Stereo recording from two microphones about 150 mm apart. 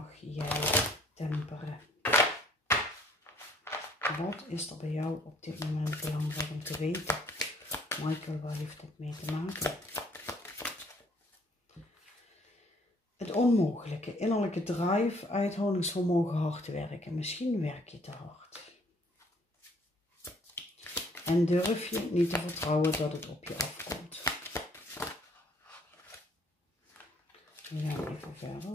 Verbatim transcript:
mag jij temperen? Wat is er bij jou op dit moment belangrijk om te weten? Michael, waar heeft dit mee te maken? Het onmogelijke, innerlijke drive, uithoudingsvermogen, hard werken. Misschien werk je te hard. En durf je niet te vertrouwen dat het op je afkomt. We gaan even verder.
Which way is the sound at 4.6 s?
50° left (ahead or behind).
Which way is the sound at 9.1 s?
20° left (ahead or behind).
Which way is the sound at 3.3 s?
15° left (ahead or behind).